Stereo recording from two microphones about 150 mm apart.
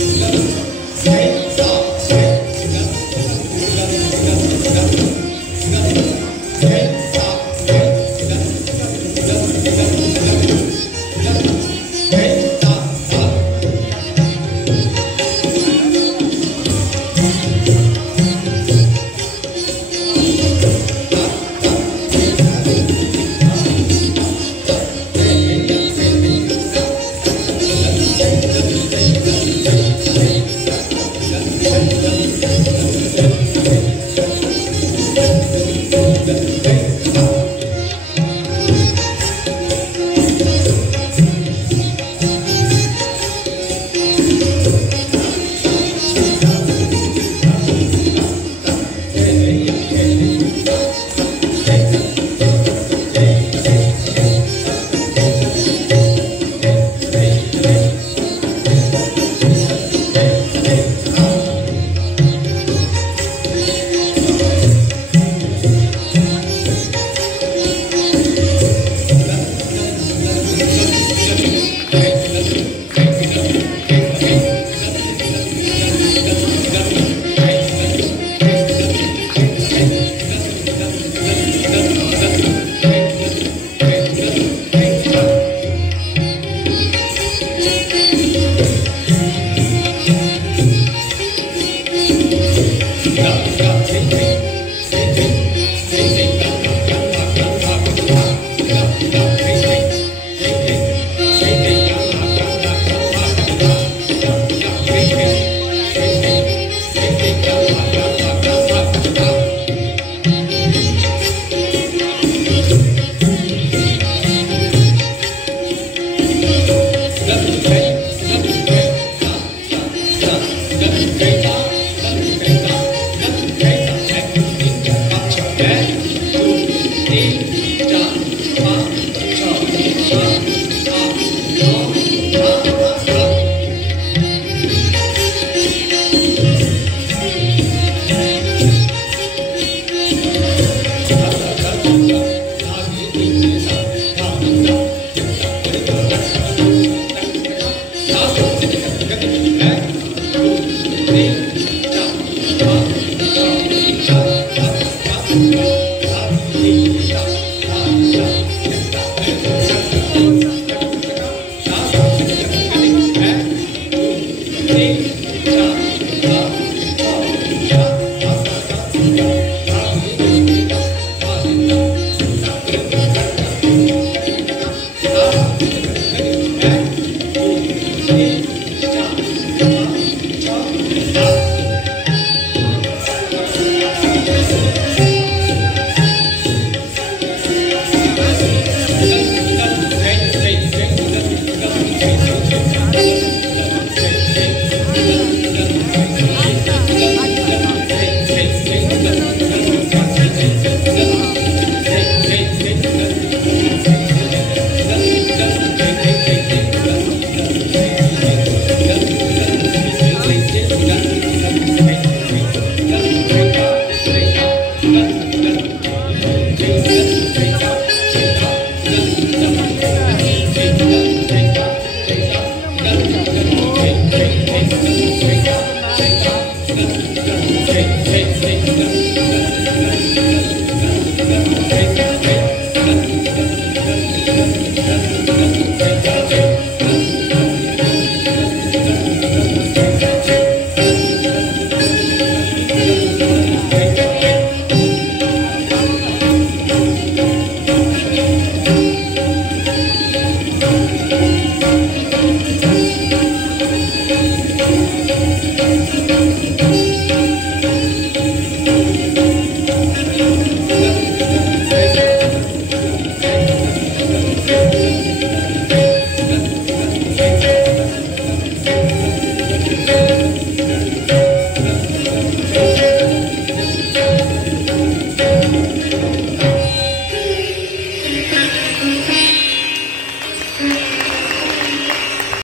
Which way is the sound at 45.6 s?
50° right (ahead or behind).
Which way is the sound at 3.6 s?
50° right (ahead or behind).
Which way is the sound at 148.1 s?
55° right (ahead or behind).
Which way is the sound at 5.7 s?
55° right (ahead or behind).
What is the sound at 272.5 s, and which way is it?
Tabla, 55° right (ahead or behind).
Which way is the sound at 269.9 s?
55° right (ahead or behind).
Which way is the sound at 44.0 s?
50° right (ahead or behind).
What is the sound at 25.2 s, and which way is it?
Music, 45° right (ahead or behind).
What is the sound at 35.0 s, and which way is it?
Music, 45° right (ahead or behind).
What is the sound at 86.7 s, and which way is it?
Music, 65° right (ahead or behind).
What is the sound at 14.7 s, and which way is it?
Music, 45° right (ahead or behind).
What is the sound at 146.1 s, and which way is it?
Music, 55° right (ahead or behind).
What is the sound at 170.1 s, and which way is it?
Music, 50° right (ahead or behind).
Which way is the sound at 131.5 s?
60° right (ahead or behind).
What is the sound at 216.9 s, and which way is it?
Music, 60° right (ahead or behind).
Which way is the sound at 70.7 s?
65° right (ahead or behind).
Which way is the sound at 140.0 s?
50° right (ahead or behind).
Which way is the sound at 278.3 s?
55° right (ahead or behind).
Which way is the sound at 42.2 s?
45° right (ahead or behind).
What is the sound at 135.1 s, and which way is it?
Music, 55° right (ahead or behind).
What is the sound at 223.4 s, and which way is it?
Music, 60° right (ahead or behind).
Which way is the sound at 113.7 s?
50° right (ahead or behind).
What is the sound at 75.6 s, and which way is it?
Music, 65° right (ahead or behind).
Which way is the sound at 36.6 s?
45° right (ahead or behind).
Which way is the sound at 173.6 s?
55° right (ahead or behind).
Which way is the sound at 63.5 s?
45° right (ahead or behind).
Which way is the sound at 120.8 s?
55° right (ahead or behind).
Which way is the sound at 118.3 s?
55° right (ahead or behind).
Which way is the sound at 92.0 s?
55° right (ahead or behind).